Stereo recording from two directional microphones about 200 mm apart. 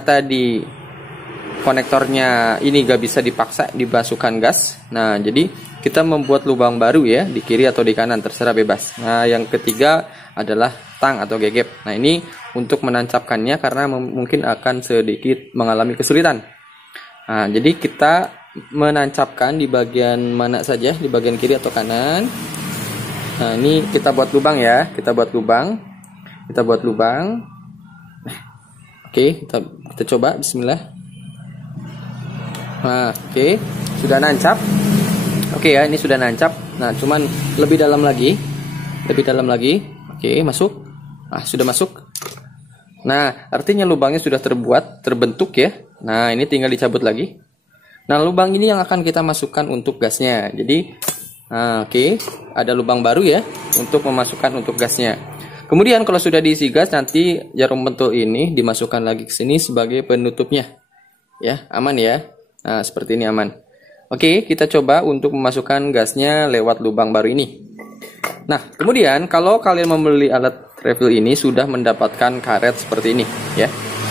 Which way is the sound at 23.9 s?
15° left (ahead or behind).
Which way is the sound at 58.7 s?
25° left (ahead or behind).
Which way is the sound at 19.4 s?
25° left (ahead or behind).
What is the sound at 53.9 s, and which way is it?
Speech, 10° left (ahead or behind).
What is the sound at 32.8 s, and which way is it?
Speech, 30° left (ahead or behind).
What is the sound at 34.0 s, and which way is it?
Speech, 15° left (ahead or behind).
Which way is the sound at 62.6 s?
15° left (ahead or behind).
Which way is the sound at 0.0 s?
Centre (ahead or behind).